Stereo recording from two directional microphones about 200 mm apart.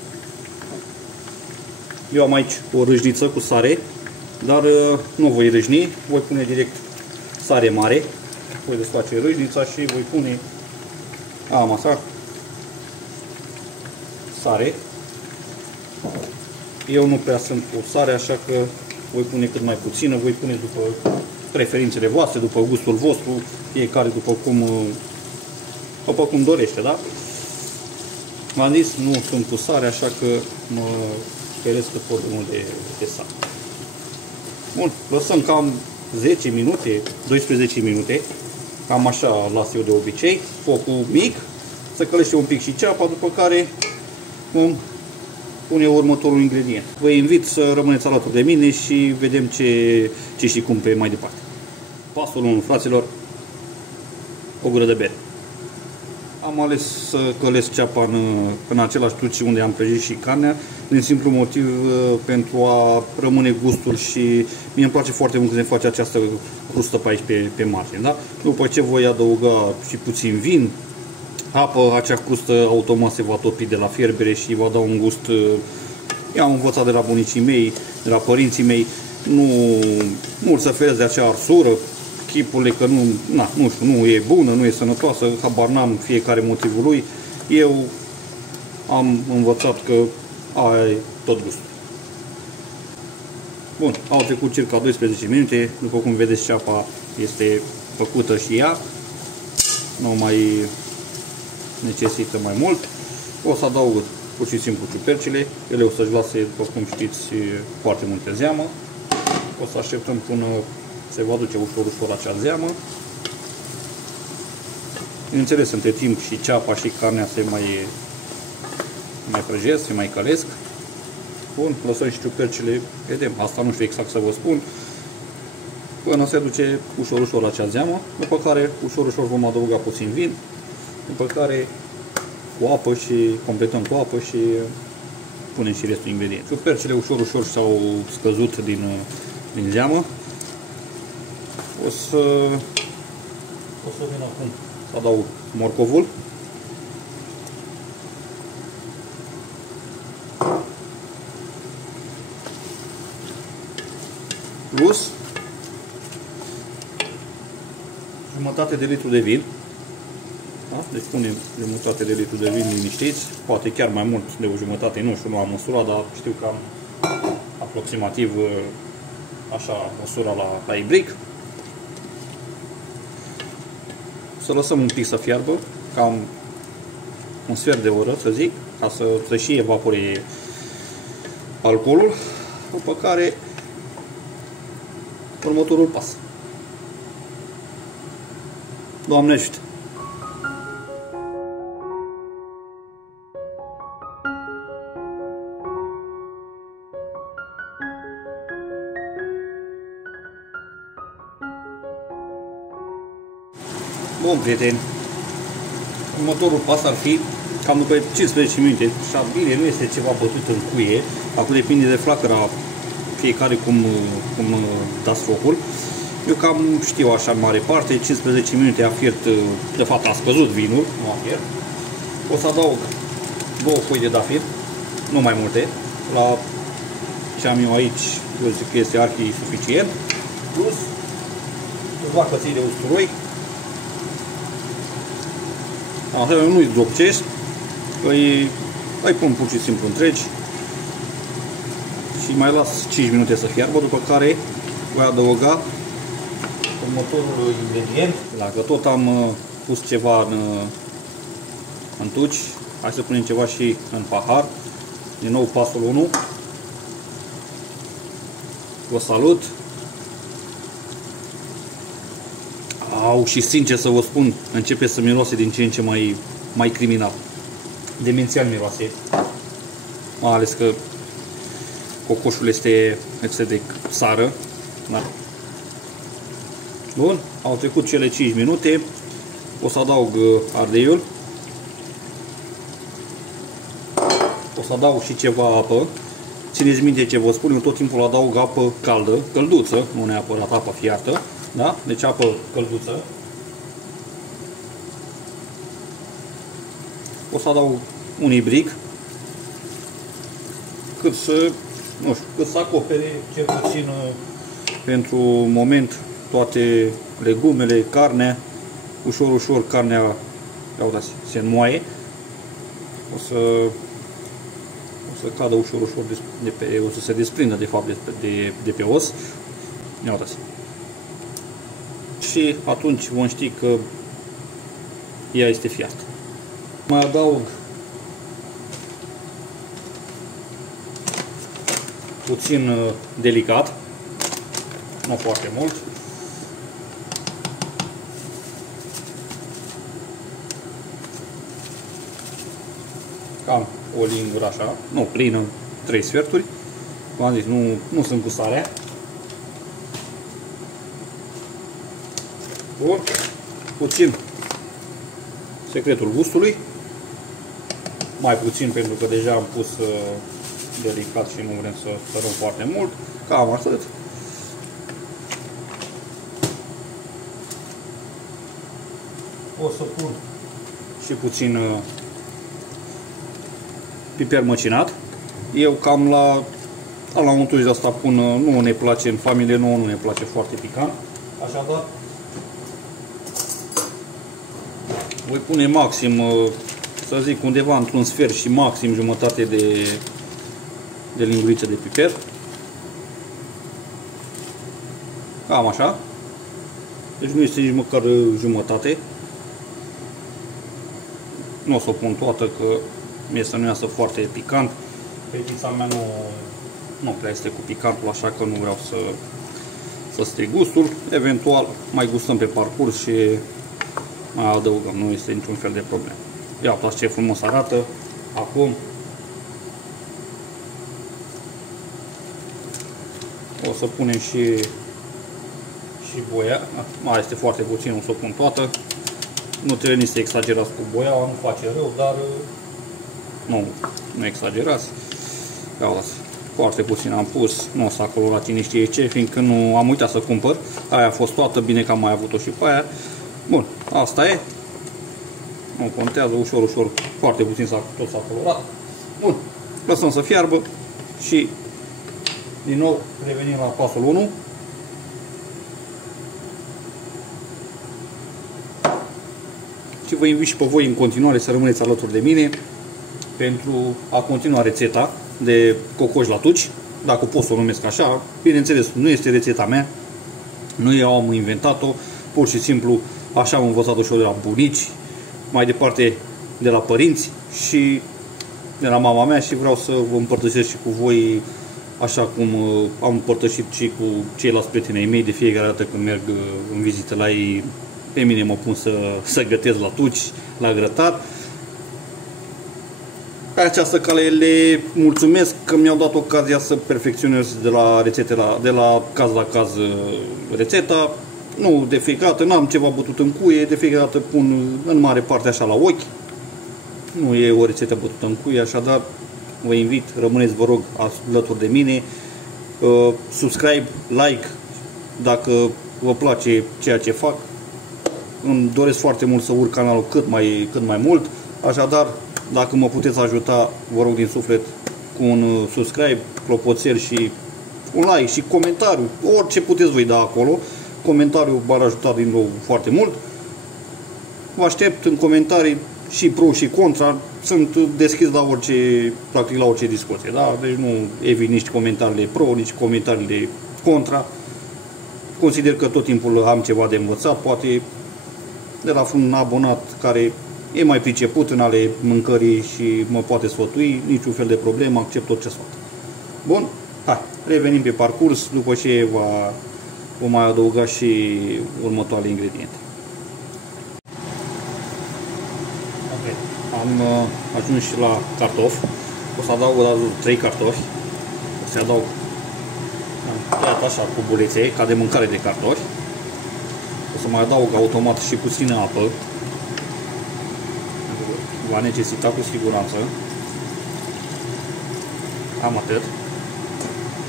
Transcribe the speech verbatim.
Eu am aici o râșniță cu sare, dar nu voi râșni, voi pune direct sare mare. Voi desface râșnița și voi pune, am așa, sare. Eu nu prea sunt cu sare, așa că voi pune cât mai puțină, voi pune după preferințele voastre, după gustul vostru, fiecare după cum, după cum dorește, da? V-am zis, nu sunt cu sare, așa că mă feresc cât pot de, de sare. Bun, lăsăm cam zece minute, doisprezece minute, cam așa las eu de obicei, focul mic, să călește un pic și ceapa, după care vom pune următorul ingredient. Vă invit să rămâneți alături de mine și vedem ce, ce și cum pe mai departe. Pasul unu, fraților, o gură de bere. Am ales să călesc ceapa în, în același tuci unde am prăjit și carnea, din simplu motiv pentru a rămâne gustul și mie îmi place foarte mult când se face această crustă pe aici, pe, pe margine. Da? După ce voi adăuga și puțin vin, apă, acea crustă automat se va topi de la fierbere și va da un gust. Eu am învățat de la bunicii mei, de la părinții mei, nu mult să feresc de acea arsură, chipurile că nu, na, nu știu, nu e bună, nu e sănătoasă, habar n-am, fiecare motivul lui. Eu am învățat că ai tot gustul. Bun, au trecut circa doisprezece minute, după cum vedeți ceapa este făcută și ea, nu mai necesită mai mult. O să adaug pur și simplu ciupercile, ele o să-și lase, după cum știți, foarte multe zeamă. O să așteptăm până se va duce ușor, ușor acea zeamă. Bineînțeles, între timp și ceapa și carnea se mai, mai prăjesc, se mai călesc. Bun, lăsăm și ciupercile, vedem, asta nu știu exact să vă spun, până se duce ușor, ușor acea zeamă, după care ușor, ușor vom adăuga puțin vin, după care cu apă și completăm cu apă și punem și restul ingrediențe. Ciupercile ușor, ușor s-au scăzut din, din zeamă. O să, o să vin acum să adaug morcovul. Plus Jumătate de litru de vin. Da? Deci punem jumătate de litru de vin liniștiți, poate chiar mai mult de o jumătate, nu știu, nu am măsurat, dar știu că am aproximativ așa măsura la, la ibric. Să lăsăm un pic să fiarbă, cam un sfert de oră, să zic, ca să, să și evapore alcoolul, după care următorul pas. Doamne ajută! Bun, prieteni, următorul pas ar fi cam după cincisprezece minute, și bine, nu este ceva bătut în cuie, acum depinde de flacăra fiecare cum, cum dați focul. Eu cam știu așa în mare parte, cincisprezece minute a fiert, de fapt a scăzut vinul, nu a fiert. O să adaug două foi de dafir, nu mai multe, la ce am eu aici, eu zic că este arhi suficient, plus câteva căței de usturoi. Așa, eu nu-i zdrobcesc, îi, îi pun pur și simplu întregi și mai las cinci minute să fiarbă, după care voi adăuga următorul ingredient. Dacă tot am pus ceva în, în tuci, hai să punem ceva și în pahar. Din nou pasul unu. Vă salut! Au, și sincer să vă spun, începe să miroase din ce în ce mai, mai criminal. Demențial miroase. Mai ales că cocoșul este, este de sară. Da. Bun, au trecut cele cinci minute. O să adaug ardeiul. O să adaug și ceva apă. Țineți minte ce vă spun, eu tot timpul adaug apă caldă, călduță, nu neapărat apă fiartă. Da? Deci apă călduță. O să adaug un ibric cât să, nu știu, cât să acopere cel puțin pentru moment toate legumele, carnea, ușor, ușor carnea, iau, se înmoaie. Och så, och så cada ușor, ușor de, de pe, o să se desprindă de fapt de, de, de pe os. Ia uitați. Și atunci vom ști că ea este fiartă. Mai adaug puțin delicat, nu foarte mult. Cam o lingură așa, nu plină, trei sferturi. Cum am zis, nu, nu sunt cu sarea. Bun. Puțin secretul gustului. Mai puțin pentru că deja am pus uh, delicat și nu vrem să sărăm foarte mult. Cam atât. O să pun și puțin uh, piper măcinat. Eu cam la, la untul de asta pun, nu ne place, în familie nouă nu ne place foarte picant. Așadar, voi pune maxim, să zic, undeva într-un sfert și maxim jumătate de, de linguriță de piper. Cam așa. Deci nu este nici măcar jumătate. Nu o să o pun toată, că mie să nu iasă foarte picant. Fetița mea nu, nu prea este cu picantul, așa că nu vreau să, să stric gustul. Eventual mai gustăm pe parcurs și mai adăugăm, nu este niciun fel de problemă. Ia uitați ce frumos arată. Acum o să punem și, și boia. Mai este foarte puțin, o să o pun toată. Nu trebuie nici să exagerați cu boiaua, nu face rău, dar nu, nu exagerați. Ia uitați, foarte puțin am pus, nu o să acolo la cine știe ce, fiindcă nu am uitat să cumpăr. Aia a fost toată, bine că am mai avut-o și pe aia. Bun, asta e. Nu contează, ușor, ușor, foarte puțin s-a, tot s-a colorat. Bun, lăsăm să fiarbă și din nou revenim la pasul unu. Și vă invit și pe voi în continuare să rămâneți alături de mine pentru a continua rețeta de cocoși la tuci, dacă pot să o numesc așa. Bineînțeles, nu este rețeta mea, nu eu am inventat-o, pur și simplu așa am învățat-o și eu de la bunici, mai departe de la părinți și de la mama mea și vreau să vă împărtășesc și cu voi, așa cum am împărtășit și cu ceilalți prietenii mei de fiecare dată când merg în vizită la ei. Pe mine mă pun să, să gătesc la tuci, la grătat. Pe această cale le mulțumesc că mi-au dat ocazia să perfecționez de la, rețete la, de la caz la caz rețeta. Nu de fiecare dată, n-am ceva bătut în cuie, de fiecare dată pun în mare parte așa la ochi. Nu e o rețetă bătută în cuie, așadar vă invit, rămâneți vă rog alături de mine. Uh, subscribe, like dacă vă place ceea ce fac. Îmi doresc foarte mult să urc canalul cât mai, cât mai mult, așadar dacă mă puteți ajuta, vă rog din suflet, cu un subscribe, clopoțel și un like și comentariu, orice puteți voi da acolo. Comentariul v-ar ajuta din nou foarte mult. Vă aștept în comentarii și pro și contra, sunt deschis la orice, practic la orice discuție, da? Deci nu evit nici comentariile pro, nici comentariile contra. Consider că tot timpul am ceva de învățat, poate de la un abonat care e mai priceput în ale mâncării și mă poate sfătui, niciun fel de problemă, accept orice sfat. Bun, hai, revenim pe parcurs după ce va, vom mai adăuga și următoarele ingrediente. Okay. Am uh, ajuns și la cartofi. O să adaug la trei cartofi. O să adaug iată așa cu bulețe, ca de mâncare de cartofi. O să mai adaug automat și puțină apă. Va necesita cu siguranță. Am atât.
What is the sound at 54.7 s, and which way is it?
Speech, 55° right (ahead or behind).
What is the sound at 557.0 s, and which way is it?
Speech, 55° right (ahead or behind).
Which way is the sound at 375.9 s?
60° right (ahead or behind).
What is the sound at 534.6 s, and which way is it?
Speech, 60° right (ahead or behind).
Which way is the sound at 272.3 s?
60° right (ahead or behind).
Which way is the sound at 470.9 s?
55° right (ahead or behind).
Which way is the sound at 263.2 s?
55° right (ahead or behind).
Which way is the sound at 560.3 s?
55° right (ahead or behind).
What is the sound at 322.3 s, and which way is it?
Speech, 55° right (ahead or behind).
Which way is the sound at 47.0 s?
55° right (ahead or behind).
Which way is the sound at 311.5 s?
60° right (ahead or behind).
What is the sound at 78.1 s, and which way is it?
Speech, 60° right (ahead or behind).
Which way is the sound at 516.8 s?
60° right (ahead or behind).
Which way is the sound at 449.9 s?
60° right (ahead or behind).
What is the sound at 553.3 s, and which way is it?
Speech, 60° right (ahead or behind).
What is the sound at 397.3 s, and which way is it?
Speech, 55° right (ahead or behind).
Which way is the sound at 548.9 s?
60° right (ahead or behind).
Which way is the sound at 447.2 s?
55° right (ahead or behind).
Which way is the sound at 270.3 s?
60° right (ahead or behind).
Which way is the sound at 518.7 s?
55° right (ahead or behind).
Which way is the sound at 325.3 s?
50° right (ahead or behind).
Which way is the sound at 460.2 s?
50° right (ahead or behind).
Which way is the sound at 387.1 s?
60° right (ahead or behind).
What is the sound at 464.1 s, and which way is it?
Speech, 55° right (ahead or behind).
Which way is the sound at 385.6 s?
55° right (ahead or behind).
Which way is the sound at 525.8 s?
55° right (ahead or behind).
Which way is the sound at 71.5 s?
55° right (ahead or behind).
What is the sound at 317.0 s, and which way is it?
Speech, 60° right (ahead or behind).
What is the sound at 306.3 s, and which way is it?
Speech, 60° right (ahead or behind).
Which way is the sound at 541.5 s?
60° right (ahead or behind).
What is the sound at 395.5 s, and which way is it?
Speech, 55° right (ahead or behind).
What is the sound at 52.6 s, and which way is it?
Speech, 50° right (ahead or behind).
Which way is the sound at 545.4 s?
60° right (ahead or behind).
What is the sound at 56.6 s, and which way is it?
A man's voice, 60° right (ahead or behind).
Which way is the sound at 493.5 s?
55° right (ahead or behind).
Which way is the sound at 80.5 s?
55° right (ahead or behind).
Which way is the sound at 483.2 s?
45° right (ahead or behind).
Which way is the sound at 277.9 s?
50° right (ahead or behind).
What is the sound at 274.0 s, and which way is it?
Speech, 60° right (ahead or behind).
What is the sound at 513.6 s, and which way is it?
Speech, 55° right (ahead or behind).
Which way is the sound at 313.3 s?
60° right (ahead or behind).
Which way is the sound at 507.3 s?
60° right (ahead or behind).